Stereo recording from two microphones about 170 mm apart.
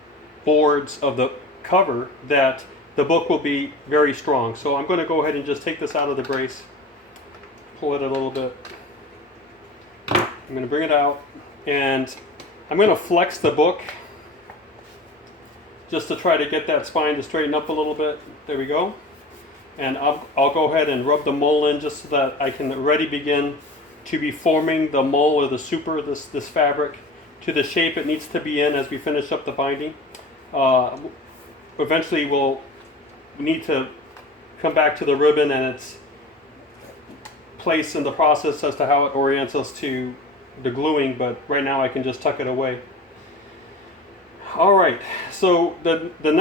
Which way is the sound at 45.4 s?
50° left (ahead or behind).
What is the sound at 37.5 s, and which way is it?
Speech, 50° left (ahead or behind).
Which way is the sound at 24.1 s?
45° left (ahead or behind).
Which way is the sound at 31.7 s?
45° left (ahead or behind).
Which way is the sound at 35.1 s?
50° left (ahead or behind).